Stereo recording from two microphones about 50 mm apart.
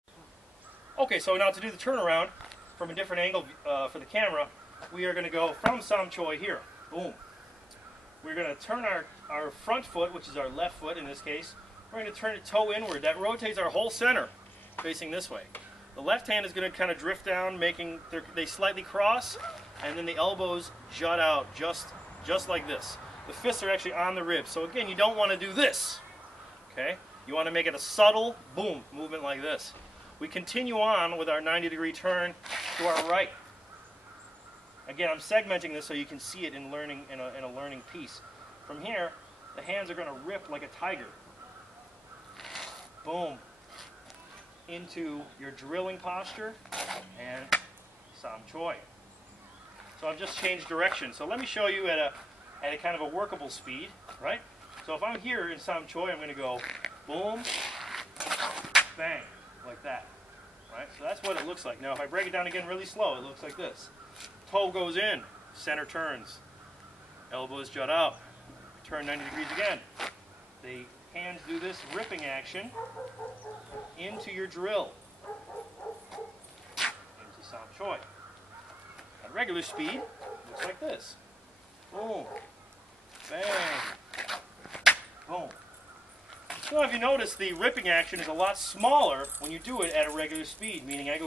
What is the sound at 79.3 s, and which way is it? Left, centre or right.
Speech, centre.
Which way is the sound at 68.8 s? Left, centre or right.
Centre.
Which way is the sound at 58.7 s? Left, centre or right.
Centre.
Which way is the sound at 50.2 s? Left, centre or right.
Centre.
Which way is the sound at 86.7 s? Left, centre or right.
Centre.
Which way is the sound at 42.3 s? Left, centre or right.
Centre.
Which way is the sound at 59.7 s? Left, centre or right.
Centre.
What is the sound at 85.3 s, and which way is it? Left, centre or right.
Speech, centre.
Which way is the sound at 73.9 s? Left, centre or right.
Centre.